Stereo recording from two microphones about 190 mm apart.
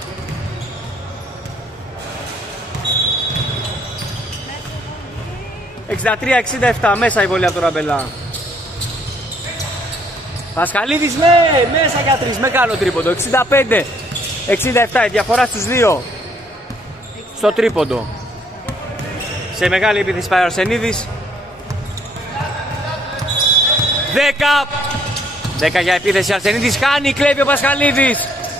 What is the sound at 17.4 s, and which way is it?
A man's voice, centre (ahead or behind).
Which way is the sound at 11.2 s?
25° right (ahead or behind).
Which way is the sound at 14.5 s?
10° left (ahead or behind).